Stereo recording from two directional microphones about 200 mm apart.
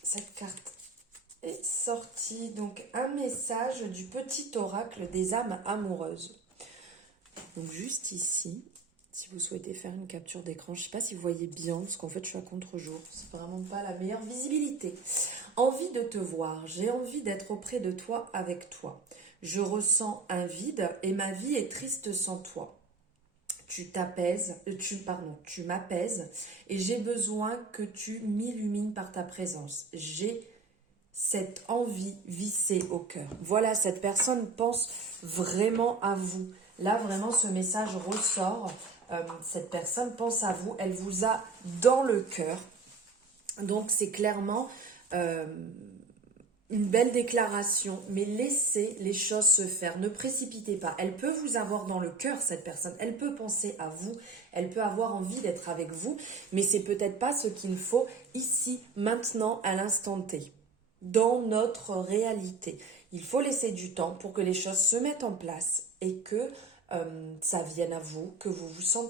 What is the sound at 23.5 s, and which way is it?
Speech, 35° right (ahead or behind).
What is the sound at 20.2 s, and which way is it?
Speech, 40° right (ahead or behind).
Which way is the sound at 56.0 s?
35° right (ahead or behind).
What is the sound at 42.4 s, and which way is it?
Speech, 25° right (ahead or behind).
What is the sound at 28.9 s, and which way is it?
Speech, 35° right (ahead or behind).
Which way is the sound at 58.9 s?
30° right (ahead or behind).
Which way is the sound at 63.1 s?
30° right (ahead or behind).